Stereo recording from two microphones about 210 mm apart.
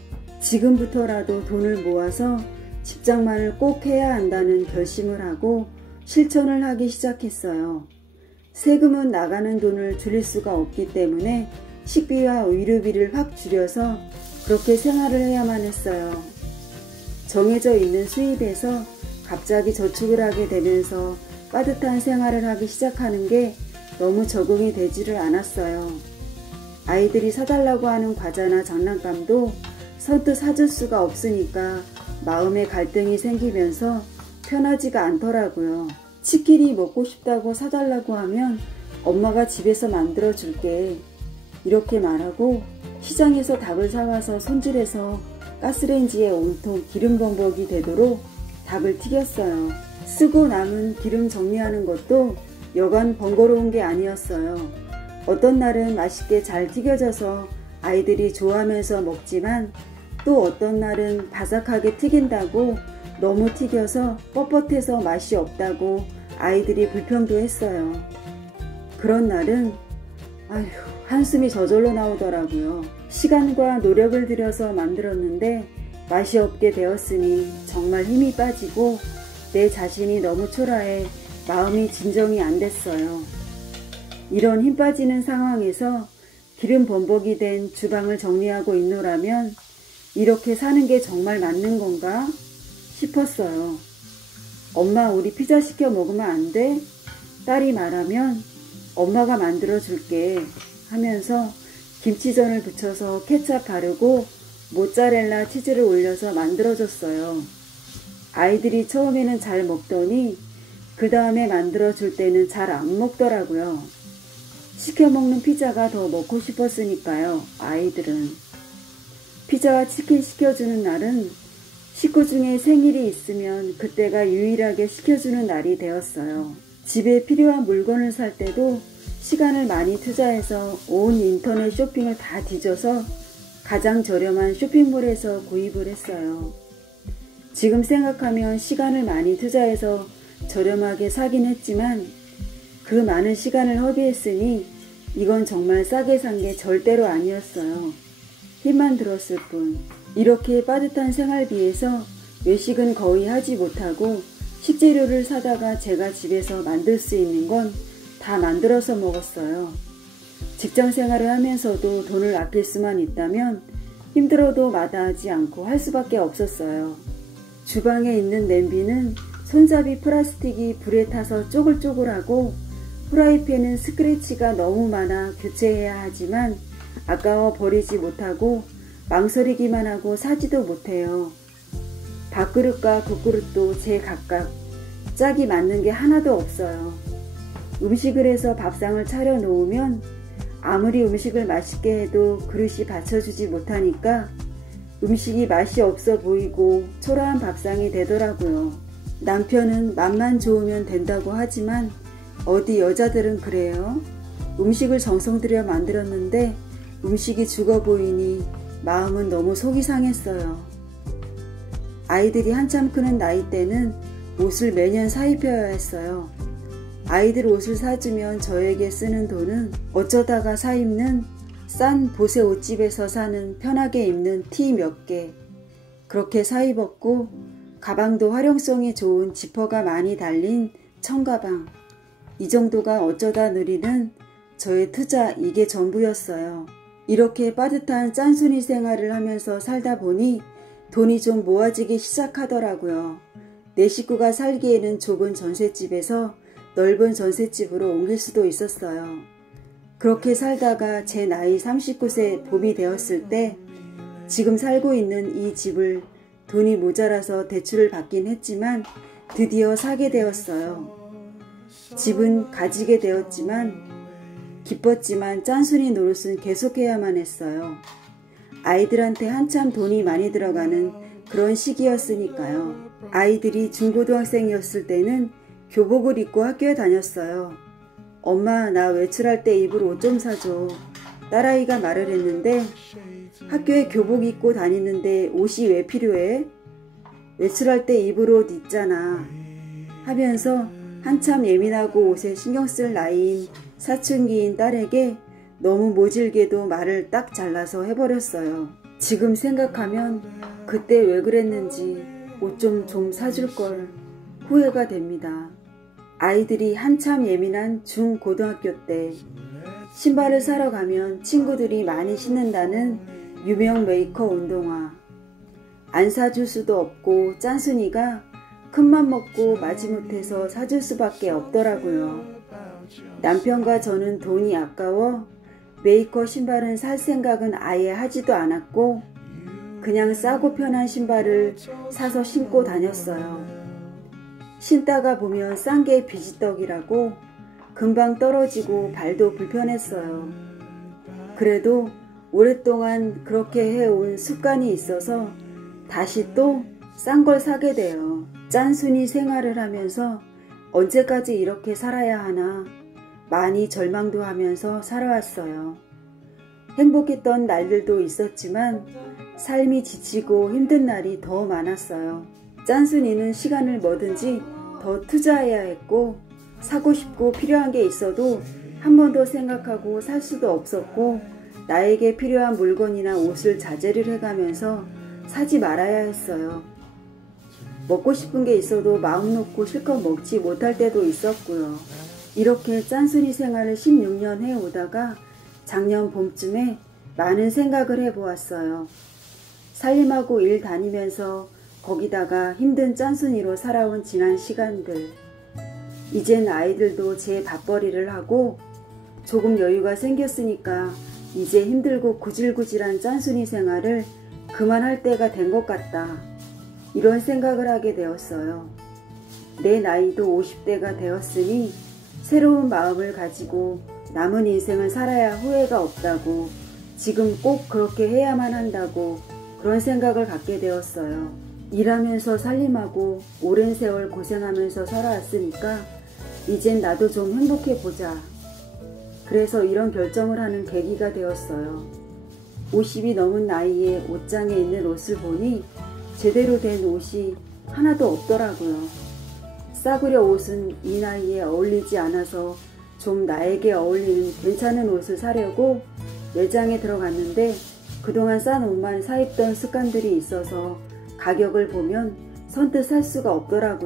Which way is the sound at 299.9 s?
Centre (ahead or behind).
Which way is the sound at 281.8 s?
5° right (ahead or behind).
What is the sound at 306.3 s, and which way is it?
A woman's voice, 15° right (ahead or behind).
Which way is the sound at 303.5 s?
Centre (ahead or behind).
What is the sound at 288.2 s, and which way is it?
Music, centre (ahead or behind).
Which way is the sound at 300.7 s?
50° right (ahead or behind).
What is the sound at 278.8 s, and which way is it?
Speech, 5° right (ahead or behind).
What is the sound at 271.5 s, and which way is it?
A woman's voice, 45° right (ahead or behind).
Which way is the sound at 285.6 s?
5° right (ahead or behind).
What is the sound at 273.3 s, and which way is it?
Speech, centre (ahead or behind).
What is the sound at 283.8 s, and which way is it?
Speech, centre (ahead or behind).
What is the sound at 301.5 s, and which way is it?
Music, centre (ahead or behind).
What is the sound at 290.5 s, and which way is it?
A woman's voice, centre (ahead or behind).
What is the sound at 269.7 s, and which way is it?
Speech, centre (ahead or behind).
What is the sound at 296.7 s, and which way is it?
A woman's voice, centre (ahead or behind).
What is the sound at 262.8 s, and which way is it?
Speech, 5° left (ahead or behind).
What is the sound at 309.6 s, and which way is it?
Music, centre (ahead or behind).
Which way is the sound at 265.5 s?
45° right (ahead or behind).